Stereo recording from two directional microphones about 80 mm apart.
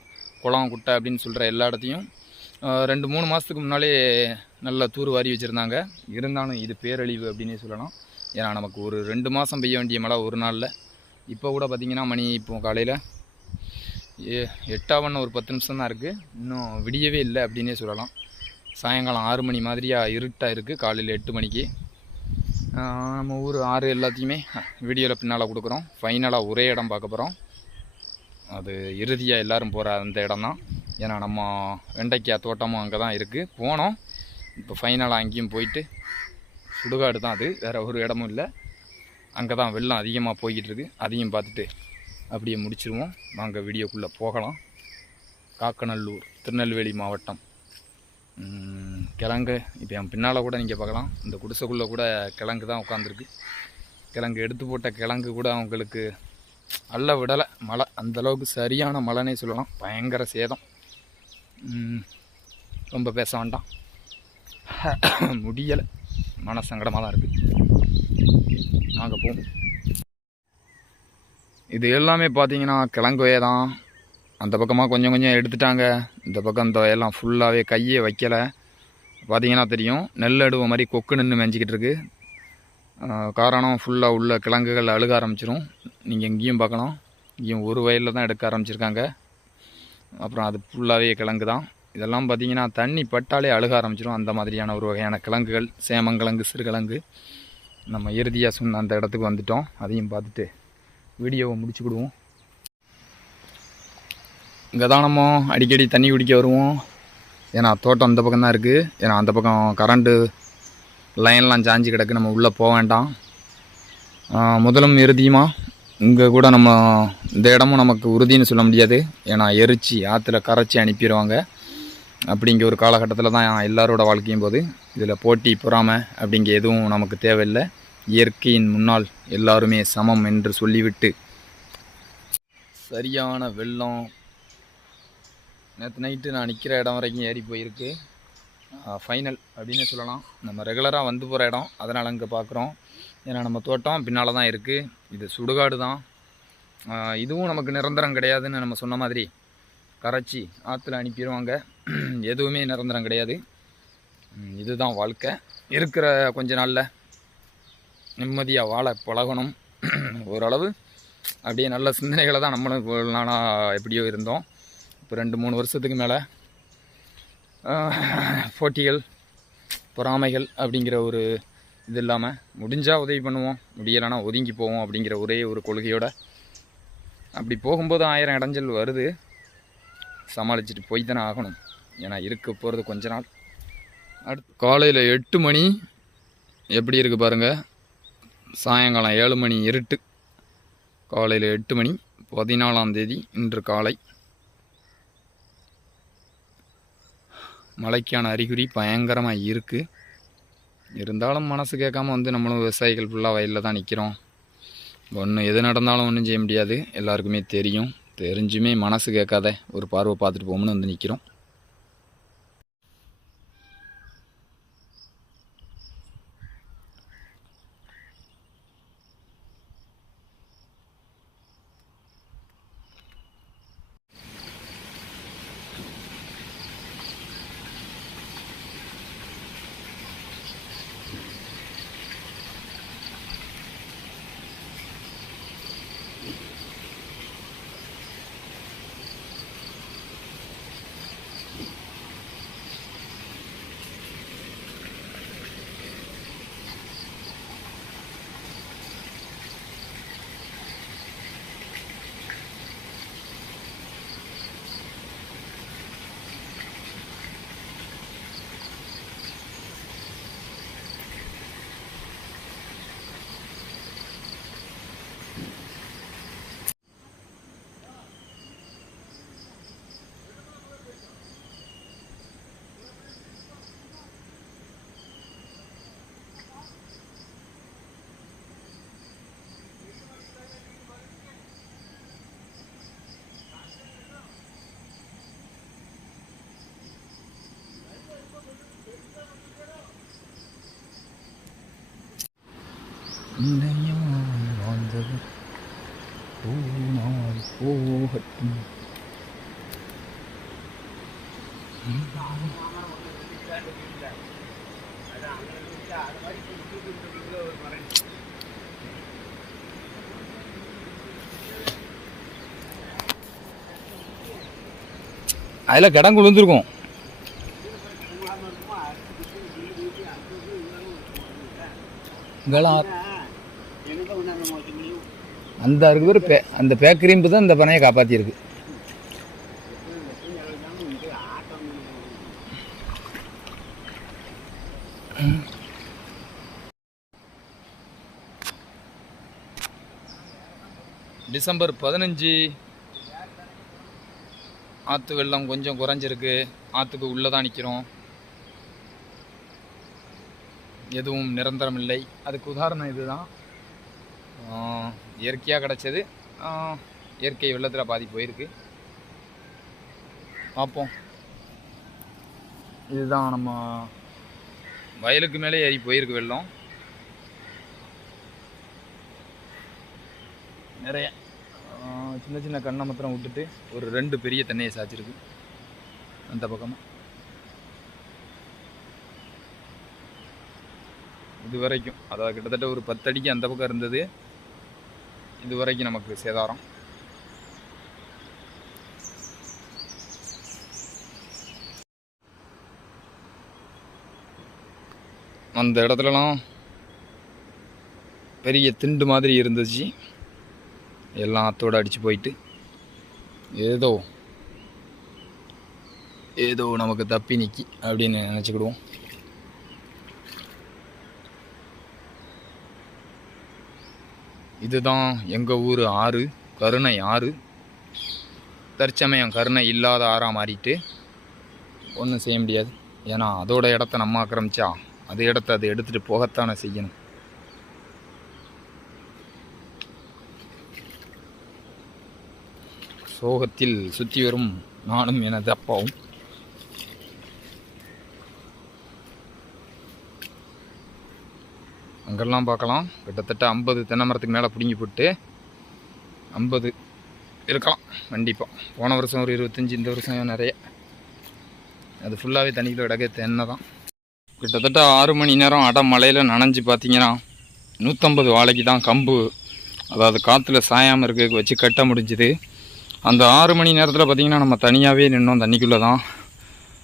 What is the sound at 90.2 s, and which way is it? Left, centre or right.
Speech, right.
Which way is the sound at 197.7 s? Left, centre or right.
Right.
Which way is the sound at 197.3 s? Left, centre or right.
Right.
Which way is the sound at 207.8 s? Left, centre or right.
Right.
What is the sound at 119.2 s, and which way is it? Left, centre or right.
Speech, right.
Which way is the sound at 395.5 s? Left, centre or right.
Right.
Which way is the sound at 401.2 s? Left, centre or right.
Right.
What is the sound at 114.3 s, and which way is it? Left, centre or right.
Speech, right.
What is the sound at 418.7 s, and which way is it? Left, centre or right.
A man's voice, right.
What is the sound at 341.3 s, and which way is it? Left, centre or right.
Speech, right.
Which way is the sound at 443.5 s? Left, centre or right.
Right.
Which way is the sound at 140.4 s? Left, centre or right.
Right.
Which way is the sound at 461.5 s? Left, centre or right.
Centre.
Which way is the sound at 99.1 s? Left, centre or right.
Right.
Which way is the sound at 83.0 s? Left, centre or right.
Right.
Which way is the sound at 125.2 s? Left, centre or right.
Right.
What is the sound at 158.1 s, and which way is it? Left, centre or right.
Speech, right.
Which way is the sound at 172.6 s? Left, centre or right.
Right.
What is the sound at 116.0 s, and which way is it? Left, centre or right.
Speech, right.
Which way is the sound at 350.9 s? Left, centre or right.
Right.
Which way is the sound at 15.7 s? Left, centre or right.
Centre.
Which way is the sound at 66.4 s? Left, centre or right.
Centre.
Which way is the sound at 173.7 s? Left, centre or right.
Right.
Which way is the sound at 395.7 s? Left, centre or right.
Right.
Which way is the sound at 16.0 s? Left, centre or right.
Centre.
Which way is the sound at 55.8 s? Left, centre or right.
Centre.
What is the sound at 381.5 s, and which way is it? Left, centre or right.
Speech, right.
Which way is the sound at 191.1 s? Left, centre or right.
Right.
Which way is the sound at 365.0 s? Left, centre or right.
Centre.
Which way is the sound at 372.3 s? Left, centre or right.
Right.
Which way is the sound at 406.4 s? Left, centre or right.
Centre.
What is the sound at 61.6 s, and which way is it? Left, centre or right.
Speech, right.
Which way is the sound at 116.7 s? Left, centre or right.
Right.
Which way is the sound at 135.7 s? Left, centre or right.
Right.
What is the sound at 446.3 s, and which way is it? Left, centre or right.
Speech, centre.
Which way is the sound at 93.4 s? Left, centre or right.
Right.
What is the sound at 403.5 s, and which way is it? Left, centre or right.
Speech, right.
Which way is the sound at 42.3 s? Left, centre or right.
Right.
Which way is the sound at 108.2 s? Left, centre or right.
Right.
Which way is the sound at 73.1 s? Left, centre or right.
Right.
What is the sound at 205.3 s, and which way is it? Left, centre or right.
Speech, right.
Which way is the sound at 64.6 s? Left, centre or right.
Right.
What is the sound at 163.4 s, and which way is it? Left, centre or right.
Speech, right.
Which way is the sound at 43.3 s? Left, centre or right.
Right.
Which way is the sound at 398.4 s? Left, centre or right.
Right.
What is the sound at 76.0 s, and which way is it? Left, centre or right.
Speech, right.